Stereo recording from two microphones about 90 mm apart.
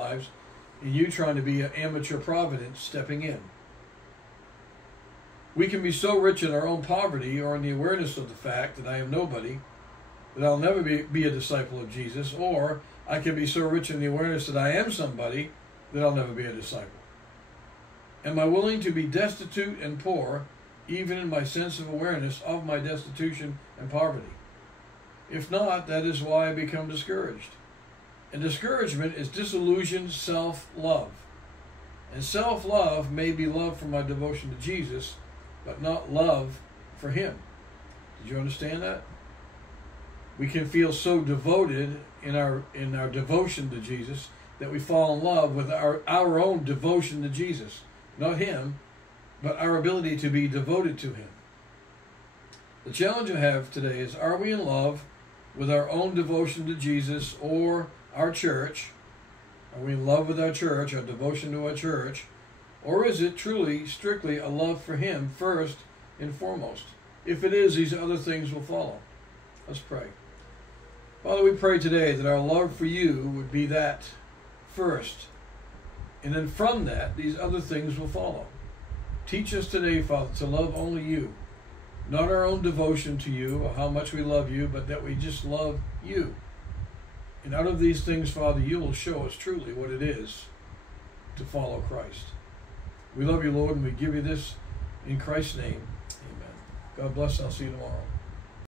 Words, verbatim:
lives, and you trying to be an amateur providence stepping in. We can be so rich in our own poverty or in the awareness of the fact that I am nobody, that I'll never be, be a disciple of Jesus, or I can be so rich in the awareness that I am somebody that I'll never be a disciple. Am I willing to be destitute and poor, even in my sense of awareness of my destitution and poverty? If not, that is why I become discouraged. And discouragement is disillusioned self-love. And self-love may be love for my devotion to Jesus, but not love for him. Did you understand that? We can feel so devoted in our in our devotion to Jesus that we fall in love with our, our own devotion to Jesus. Not him, but our ability to be devoted to him. The challenge I have today is, are we in love with our own devotion to Jesus or our church? Are we in love with our church, our devotion to our church? Or is it truly, strictly a love for him first and foremost? If it is, these other things will follow. Let's pray. Father, we pray today that our love for you would be that first. And then from that, these other things will follow. Teach us today, Father, to love only you. Not our own devotion to you or how much we love you, but that we just love you. And out of these things, Father, you will show us truly what it is to follow Christ. We love you, Lord, and we give you this in Christ's name. Amen. God bless. I'll see you tomorrow.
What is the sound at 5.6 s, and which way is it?
Speech, 20° left (ahead or behind).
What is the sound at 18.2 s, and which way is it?
Speech, 20° left (ahead or behind).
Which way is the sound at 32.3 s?
20° left (ahead or behind).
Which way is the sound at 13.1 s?
20° left (ahead or behind).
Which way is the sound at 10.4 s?
20° left (ahead or behind).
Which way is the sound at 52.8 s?
20° left (ahead or behind).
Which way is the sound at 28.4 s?
20° left (ahead or behind).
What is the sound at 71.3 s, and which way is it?
Speech, 15° left (ahead or behind).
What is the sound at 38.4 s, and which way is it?
Speech, 20° left (ahead or behind).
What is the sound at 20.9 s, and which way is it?
Speech, 20° left (ahead or behind).